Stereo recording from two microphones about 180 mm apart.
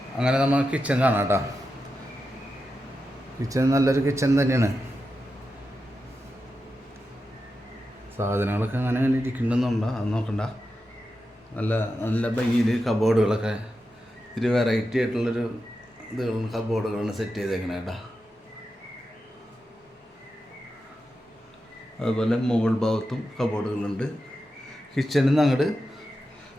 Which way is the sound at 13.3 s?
5° right (ahead or behind).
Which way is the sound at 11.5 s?
10° left (ahead or behind).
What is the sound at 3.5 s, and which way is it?
A man's voice, 15° right (ahead or behind).